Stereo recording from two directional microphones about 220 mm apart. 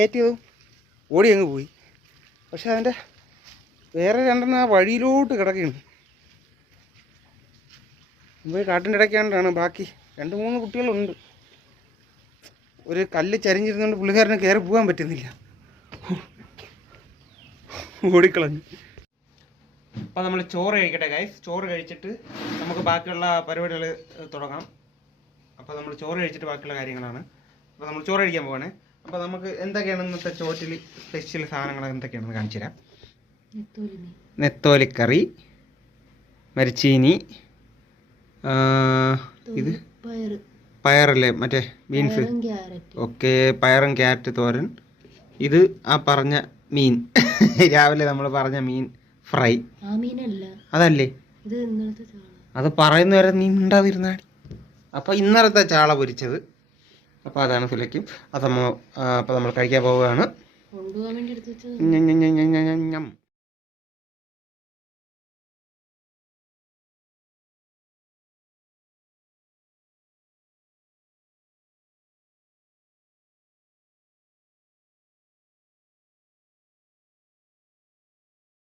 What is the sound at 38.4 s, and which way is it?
Speech, 10° left (ahead or behind).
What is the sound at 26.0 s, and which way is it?
Speech, 10° left (ahead or behind).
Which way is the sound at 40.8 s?
5° left (ahead or behind).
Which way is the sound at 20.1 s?
10° left (ahead or behind).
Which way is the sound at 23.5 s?
15° left (ahead or behind).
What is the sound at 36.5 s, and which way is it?
Speech, 5° left (ahead or behind).